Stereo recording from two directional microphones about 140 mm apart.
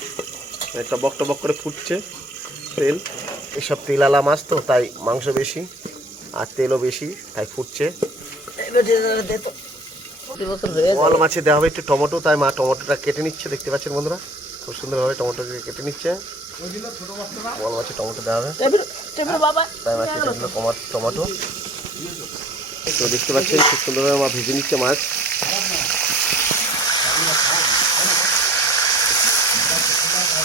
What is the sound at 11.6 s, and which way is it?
Speech, 5° right (ahead or behind).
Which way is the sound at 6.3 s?
5° right (ahead or behind).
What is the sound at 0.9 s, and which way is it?
Speech, 15° right (ahead or behind).